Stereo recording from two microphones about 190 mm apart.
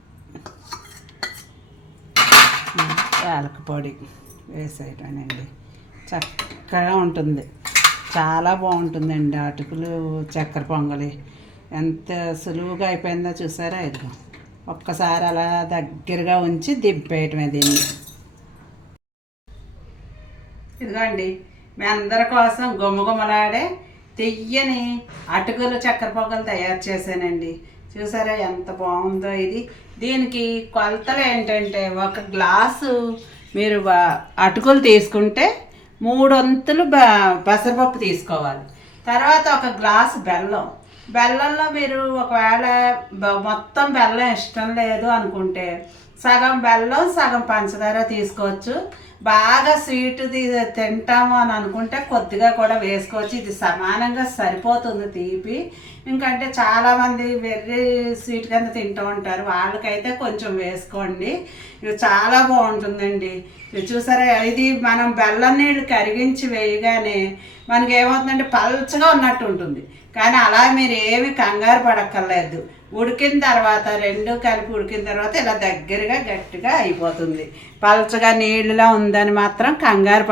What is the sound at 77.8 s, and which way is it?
A woman's voice, 5° left (ahead or behind).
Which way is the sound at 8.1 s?
25° right (ahead or behind).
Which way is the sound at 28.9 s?
5° left (ahead or behind).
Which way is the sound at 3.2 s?
15° right (ahead or behind).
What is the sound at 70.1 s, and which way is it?
A woman's voice, 5° left (ahead or behind).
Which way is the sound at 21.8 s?
5° left (ahead or behind).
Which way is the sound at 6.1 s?
40° right (ahead or behind).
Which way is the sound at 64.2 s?
Centre (ahead or behind).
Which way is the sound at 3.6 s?
30° right (ahead or behind).